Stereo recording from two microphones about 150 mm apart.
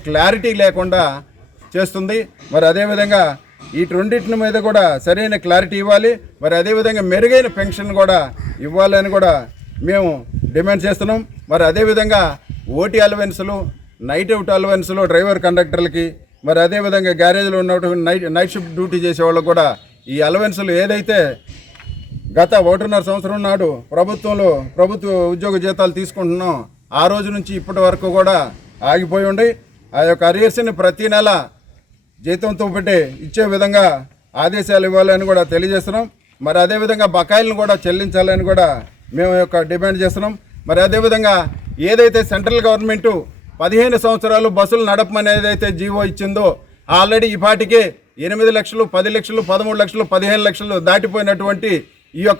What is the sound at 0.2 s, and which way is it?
A man's voice, 15° right (ahead or behind).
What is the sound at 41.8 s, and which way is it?
A man's voice, 5° right (ahead or behind).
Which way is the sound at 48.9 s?
15° right (ahead or behind).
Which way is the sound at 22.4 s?
10° right (ahead or behind).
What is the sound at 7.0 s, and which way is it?
Speech, centre (ahead or behind).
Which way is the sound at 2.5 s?
10° right (ahead or behind).